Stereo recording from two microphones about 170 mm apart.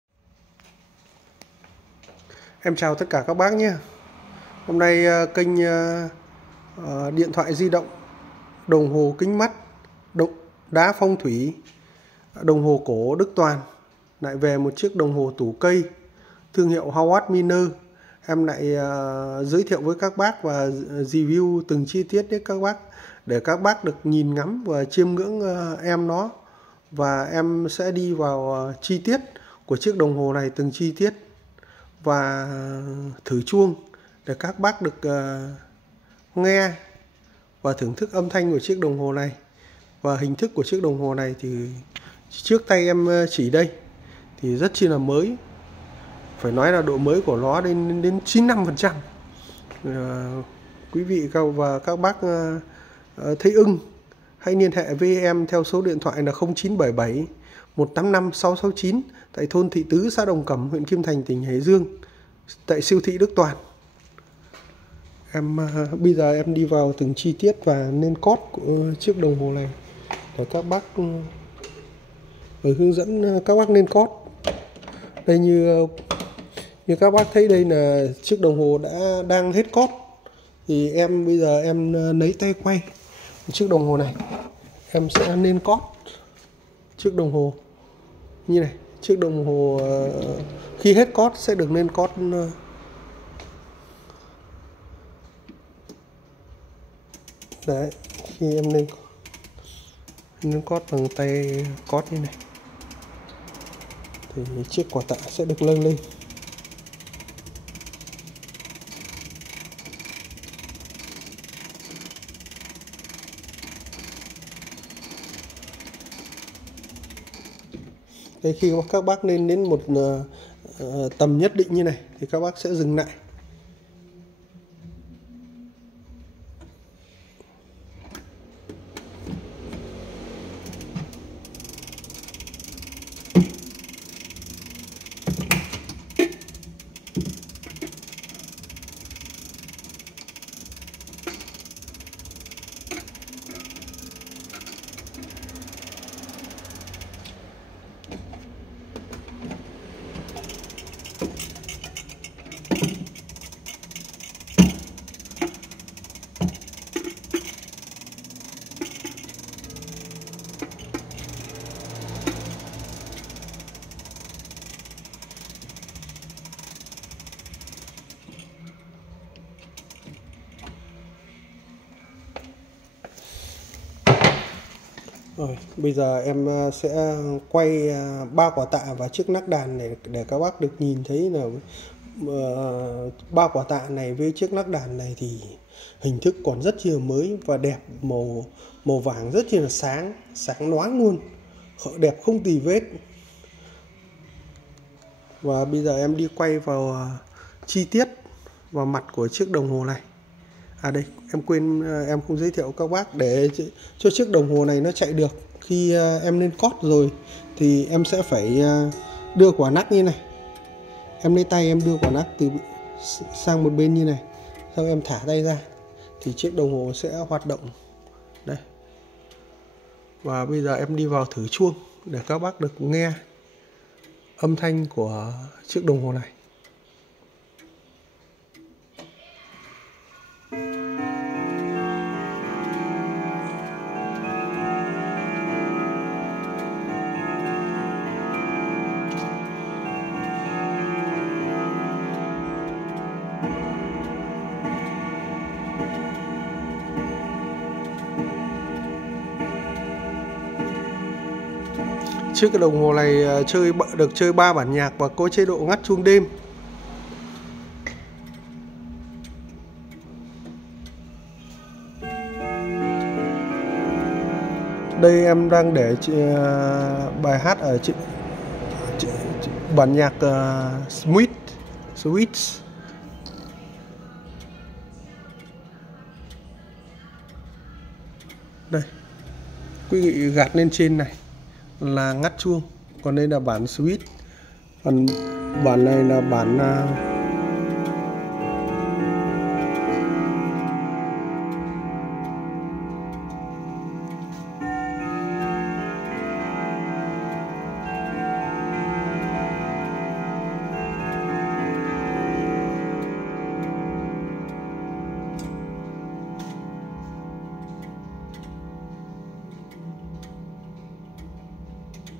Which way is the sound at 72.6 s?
60° left (ahead or behind).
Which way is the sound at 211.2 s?
40° left (ahead or behind).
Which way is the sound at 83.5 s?
25° left (ahead or behind).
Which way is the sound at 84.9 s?
50° left (ahead or behind).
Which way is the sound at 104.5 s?
35° left (ahead or behind).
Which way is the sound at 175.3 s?
45° left (ahead or behind).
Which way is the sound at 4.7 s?
20° left (ahead or behind).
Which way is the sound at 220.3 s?
Centre (ahead or behind).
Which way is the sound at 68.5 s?
70° left (ahead or behind).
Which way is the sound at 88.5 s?
20° left (ahead or behind).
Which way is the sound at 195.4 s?
35° left (ahead or behind).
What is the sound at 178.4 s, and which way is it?
Speech, 45° left (ahead or behind).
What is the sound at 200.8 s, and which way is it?
A man's voice, 15° left (ahead or behind).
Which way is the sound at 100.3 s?
20° left (ahead or behind).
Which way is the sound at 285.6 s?
20° left (ahead or behind).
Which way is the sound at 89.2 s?
30° left (ahead or behind).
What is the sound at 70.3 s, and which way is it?
Speech, 35° left (ahead or behind).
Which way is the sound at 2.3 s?
20° left (ahead or behind).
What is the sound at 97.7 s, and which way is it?
Speech, 40° left (ahead or behind).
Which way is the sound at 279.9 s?
15° left (ahead or behind).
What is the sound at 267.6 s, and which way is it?
Speech, 20° left (ahead or behind).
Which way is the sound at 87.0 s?
25° left (ahead or behind).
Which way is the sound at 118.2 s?
45° left (ahead or behind).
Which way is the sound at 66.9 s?
40° left (ahead or behind).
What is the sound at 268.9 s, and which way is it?
Speech, 20° left (ahead or behind).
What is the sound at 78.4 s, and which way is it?
Speech, 45° left (ahead or behind).